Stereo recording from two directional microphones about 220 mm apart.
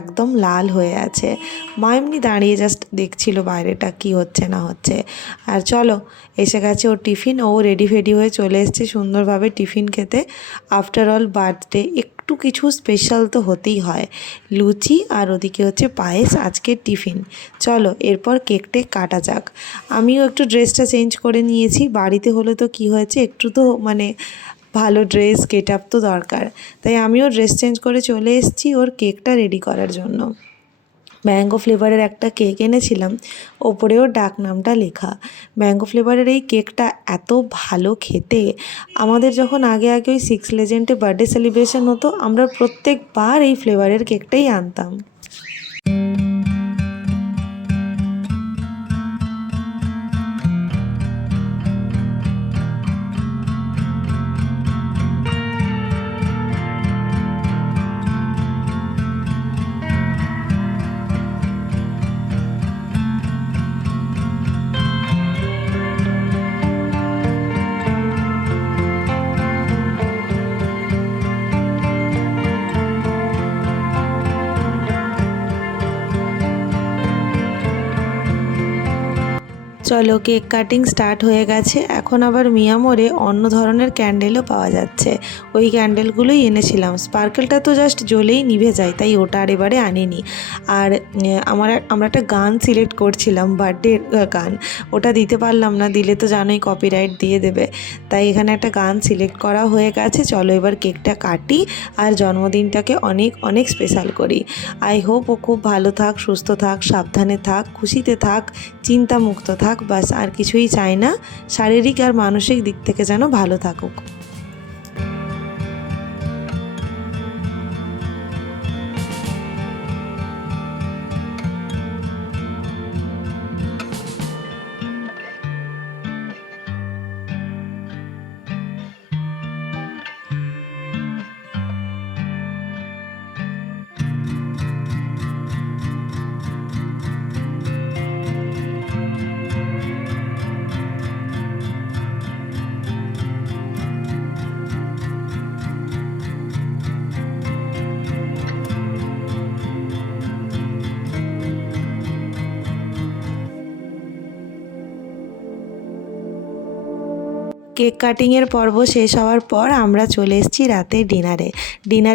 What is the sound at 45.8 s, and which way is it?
Music, centre (ahead or behind).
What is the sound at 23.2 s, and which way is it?
Speech, 30° left (ahead or behind).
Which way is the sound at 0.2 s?
35° left (ahead or behind).